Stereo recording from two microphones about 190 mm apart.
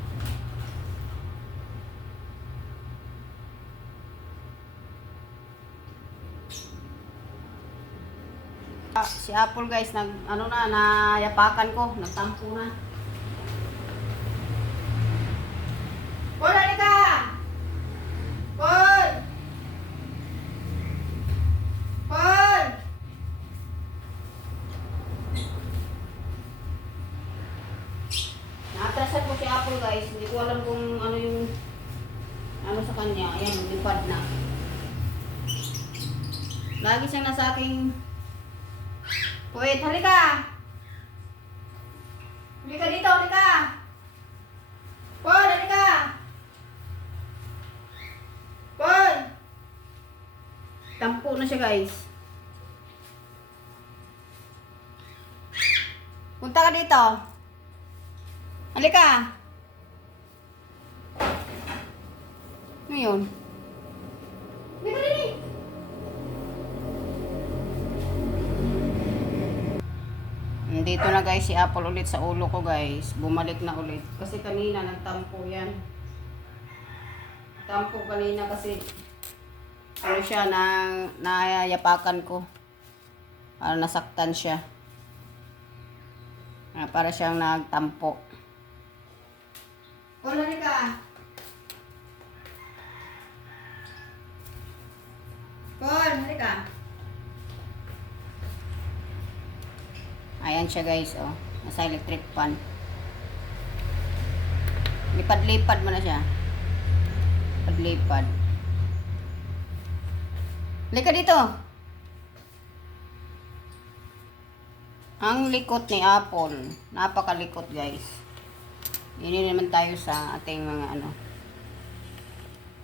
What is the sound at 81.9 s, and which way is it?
A woman's voice, 20° left (ahead or behind).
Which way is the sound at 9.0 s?
10° left (ahead or behind).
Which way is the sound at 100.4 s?
25° left (ahead or behind).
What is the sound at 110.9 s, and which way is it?
A woman's voice, 20° left (ahead or behind).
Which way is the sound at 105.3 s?
25° left (ahead or behind).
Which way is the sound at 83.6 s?
20° left (ahead or behind).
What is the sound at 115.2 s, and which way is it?
Speech, centre (ahead or behind).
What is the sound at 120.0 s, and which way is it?
Speech, 10° left (ahead or behind).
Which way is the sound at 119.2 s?
25° left (ahead or behind).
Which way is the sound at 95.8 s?
60° left (ahead or behind).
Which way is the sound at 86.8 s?
25° left (ahead or behind).